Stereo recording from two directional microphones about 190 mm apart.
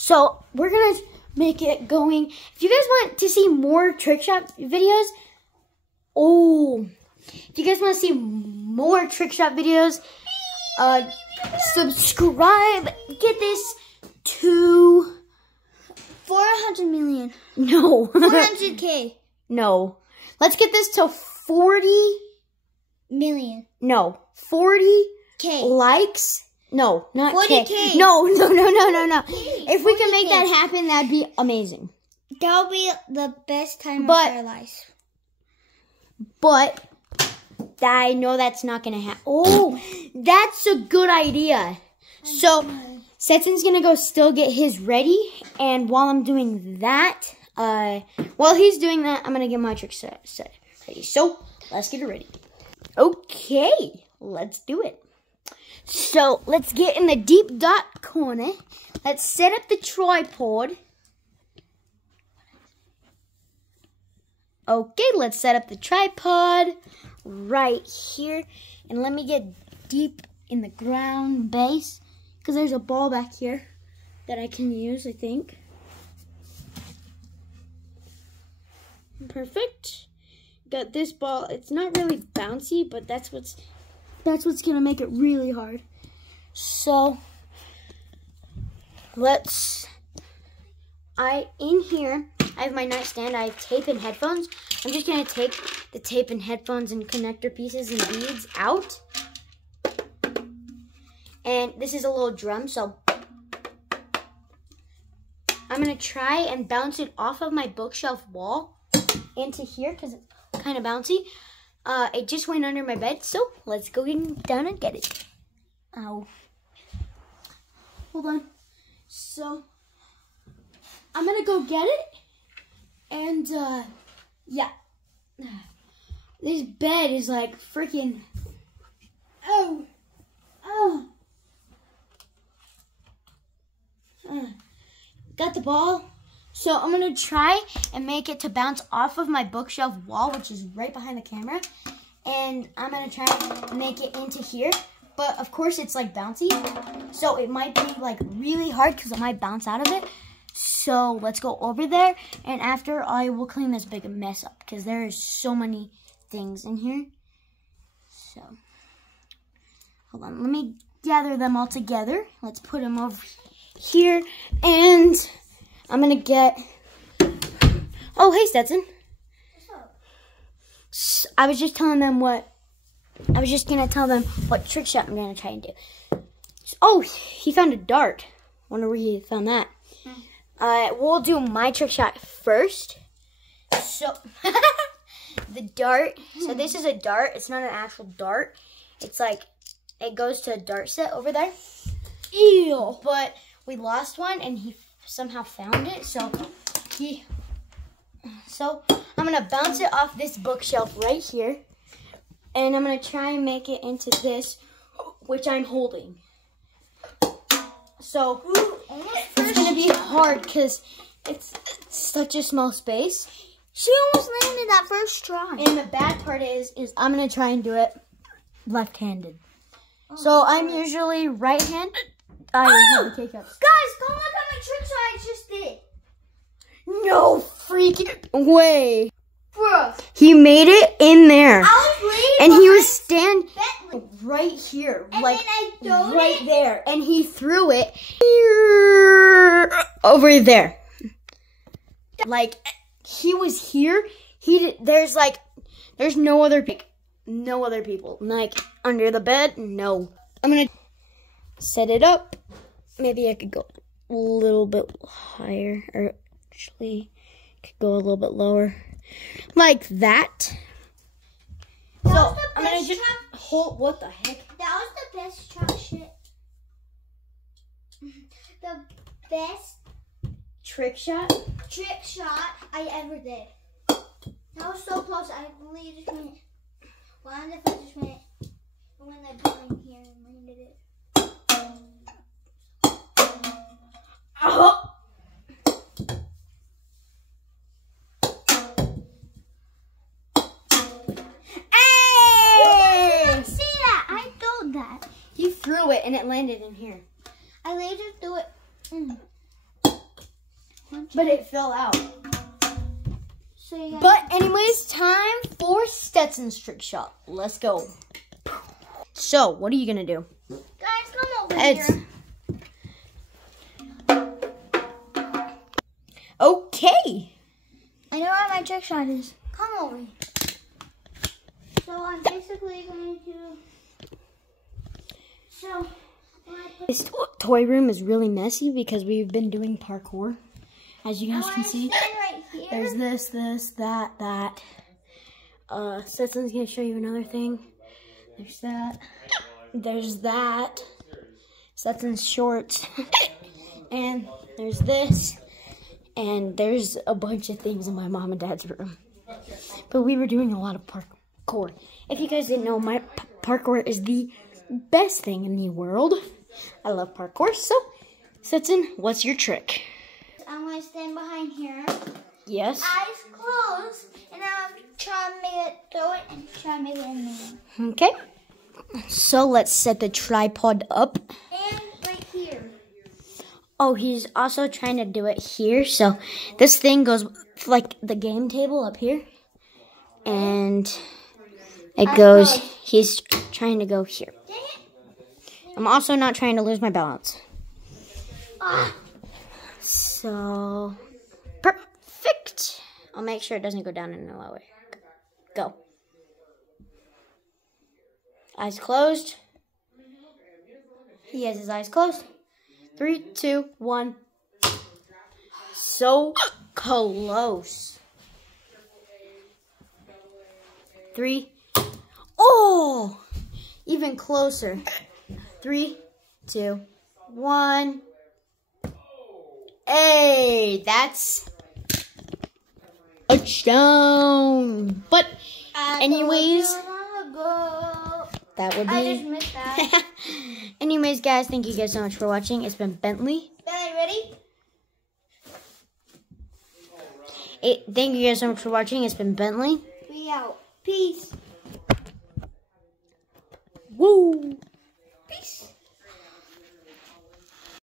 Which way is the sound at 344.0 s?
35° right (ahead or behind).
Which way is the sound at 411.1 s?
10° left (ahead or behind).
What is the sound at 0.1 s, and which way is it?
A child's voice, 5° left (ahead or behind).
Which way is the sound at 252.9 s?
55° left (ahead or behind).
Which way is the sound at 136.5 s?
30° right (ahead or behind).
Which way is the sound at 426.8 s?
10° right (ahead or behind).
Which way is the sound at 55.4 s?
Centre (ahead or behind).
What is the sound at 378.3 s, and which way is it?
A woman's voice, 20° right (ahead or behind).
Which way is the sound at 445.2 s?
50° left (ahead or behind).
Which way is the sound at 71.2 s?
20° left (ahead or behind).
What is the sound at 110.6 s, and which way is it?
Speech, centre (ahead or behind).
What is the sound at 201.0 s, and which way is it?
A child's voice, 25° right (ahead or behind).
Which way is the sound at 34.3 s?
50° right (ahead or behind).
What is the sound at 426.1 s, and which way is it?
Child singing, 20° left (ahead or behind).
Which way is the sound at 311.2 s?
55° right (ahead or behind).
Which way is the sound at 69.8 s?
45° left (ahead or behind).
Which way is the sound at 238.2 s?
10° left (ahead or behind).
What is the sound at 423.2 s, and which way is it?
Speech, 30° left (ahead or behind).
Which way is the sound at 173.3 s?
35° left (ahead or behind).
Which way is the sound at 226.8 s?
10° right (ahead or behind).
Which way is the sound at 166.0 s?
20° left (ahead or behind).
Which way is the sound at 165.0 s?
15° left (ahead or behind).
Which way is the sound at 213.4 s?
20° left (ahead or behind).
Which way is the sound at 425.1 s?
40° left (ahead or behind).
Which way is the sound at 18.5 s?
45° right (ahead or behind).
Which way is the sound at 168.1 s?
5° left (ahead or behind).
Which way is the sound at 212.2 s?
25° right (ahead or behind).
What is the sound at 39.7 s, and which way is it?
A child's voice, 5° left (ahead or behind).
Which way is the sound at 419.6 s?
15° left (ahead or behind).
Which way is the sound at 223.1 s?
5° right (ahead or behind).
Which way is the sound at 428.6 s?
20° left (ahead or behind).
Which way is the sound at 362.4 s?
5° right (ahead or behind).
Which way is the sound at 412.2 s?
15° left (ahead or behind).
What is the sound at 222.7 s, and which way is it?
Speech, 25° right (ahead or behind).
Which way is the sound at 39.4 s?
20° right (ahead or behind).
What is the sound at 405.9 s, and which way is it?
Speech, 10° left (ahead or behind).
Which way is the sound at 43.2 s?
30° left (ahead or behind).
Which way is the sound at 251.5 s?
25° left (ahead or behind).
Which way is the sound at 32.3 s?
35° right (ahead or behind).